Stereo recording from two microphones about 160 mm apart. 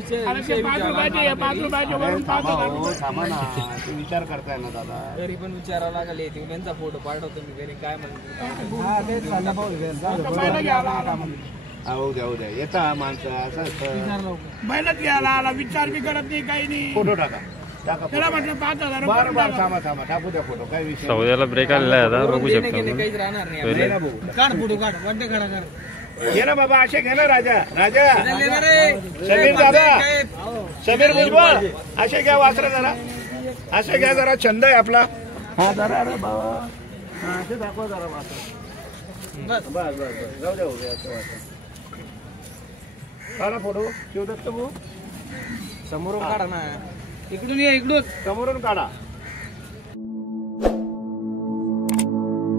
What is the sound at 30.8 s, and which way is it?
A man's voice, 60° right (ahead or behind).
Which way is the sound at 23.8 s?
90° right.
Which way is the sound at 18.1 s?
25° right (ahead or behind).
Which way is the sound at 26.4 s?
90° right.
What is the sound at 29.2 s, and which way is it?
Speech, 65° right (ahead or behind).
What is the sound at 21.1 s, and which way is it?
Speech, 10° right (ahead or behind).